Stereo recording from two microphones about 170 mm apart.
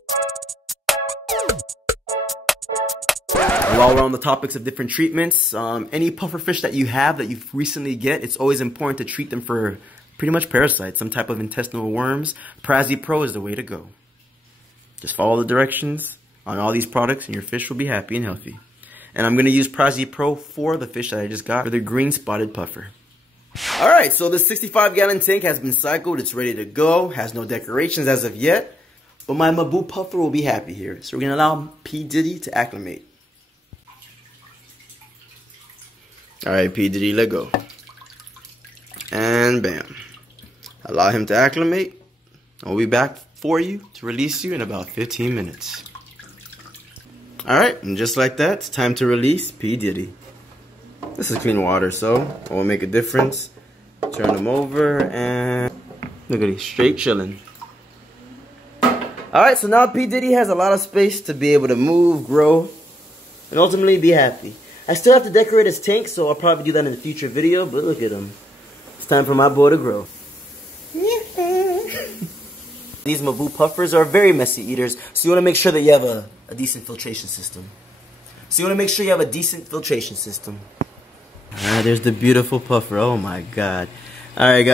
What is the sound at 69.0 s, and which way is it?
Speech, 20° left (ahead or behind).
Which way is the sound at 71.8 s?
10° left (ahead or behind).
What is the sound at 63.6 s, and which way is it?
Speech, 50° left (ahead or behind).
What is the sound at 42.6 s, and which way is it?
Speech, centre (ahead or behind).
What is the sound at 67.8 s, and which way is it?
Speech, 30° left (ahead or behind).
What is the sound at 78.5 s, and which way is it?
Speech, 5° left (ahead or behind).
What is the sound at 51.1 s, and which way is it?
Speech, 10° left (ahead or behind).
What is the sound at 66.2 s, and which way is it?
Speech, 55° left (ahead or behind).